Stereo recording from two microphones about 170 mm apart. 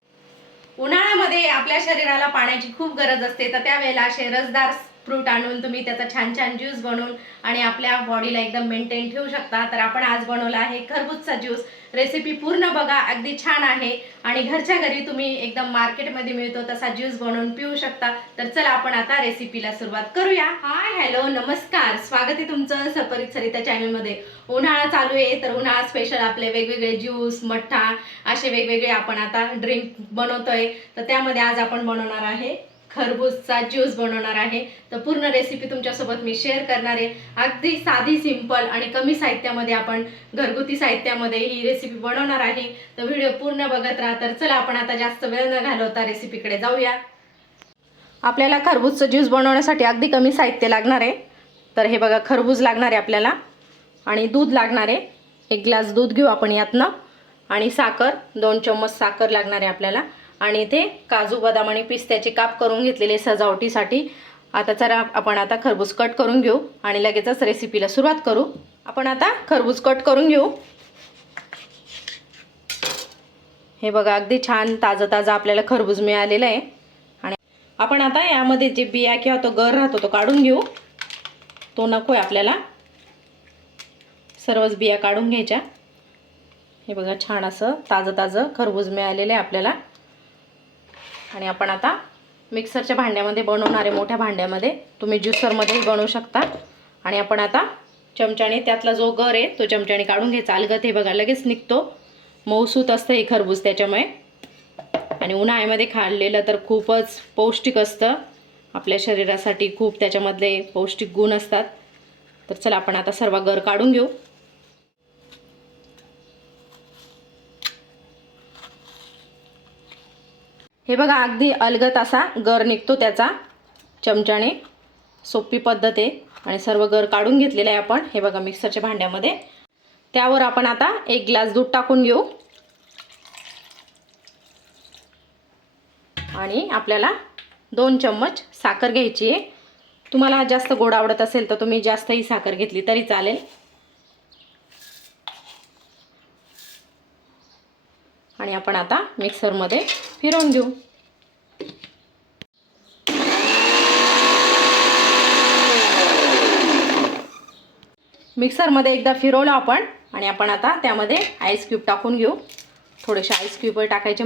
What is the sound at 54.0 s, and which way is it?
Speech, 15° right (ahead or behind).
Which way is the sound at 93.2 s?
20° right (ahead or behind).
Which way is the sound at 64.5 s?
5° left (ahead or behind).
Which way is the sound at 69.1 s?
Centre (ahead or behind).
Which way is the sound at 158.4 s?
15° right (ahead or behind).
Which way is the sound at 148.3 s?
20° right (ahead or behind).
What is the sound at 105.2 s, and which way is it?
Speech, 35° right (ahead or behind).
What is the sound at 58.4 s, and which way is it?
Speech, 15° right (ahead or behind).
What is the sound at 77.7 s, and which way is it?
Speech, 30° right (ahead or behind).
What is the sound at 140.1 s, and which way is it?
Speech, 25° right (ahead or behind).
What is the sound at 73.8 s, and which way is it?
A woman's voice, 10° left (ahead or behind).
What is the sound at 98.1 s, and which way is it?
Speech, 30° right (ahead or behind).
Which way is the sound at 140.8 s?
15° right (ahead or behind).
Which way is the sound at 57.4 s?
Centre (ahead or behind).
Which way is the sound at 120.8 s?
15° right (ahead or behind).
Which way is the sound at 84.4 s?
30° right (ahead or behind).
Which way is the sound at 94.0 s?
15° right (ahead or behind).